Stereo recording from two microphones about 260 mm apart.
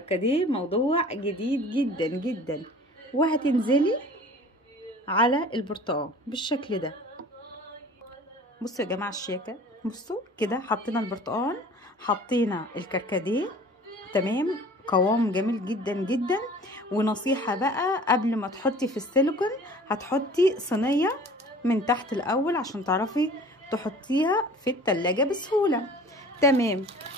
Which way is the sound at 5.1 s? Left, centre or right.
Centre.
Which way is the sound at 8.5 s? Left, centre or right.
Centre.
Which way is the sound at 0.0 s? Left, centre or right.
Left.